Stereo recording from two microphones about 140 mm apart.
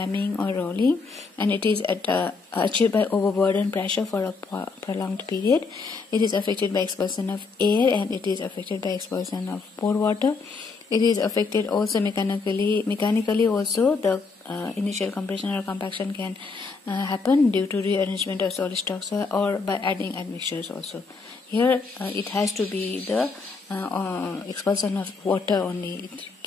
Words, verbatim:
jamming or rolling, and it is at, uh, achieved by overburden pressure for a prolonged period. It is affected by expulsion of air, and it is affected by expulsion of pore water. It is affected also mechanically. Mechanically also, the uh, initial compression or compaction can uh, happen due to rearrangement of solid structure or by adding admixtures also. Here uh, it has to be the uh, uh, expulsion of water only. It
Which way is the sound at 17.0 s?
25° left (ahead or behind).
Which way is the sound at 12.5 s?
10° left (ahead or behind).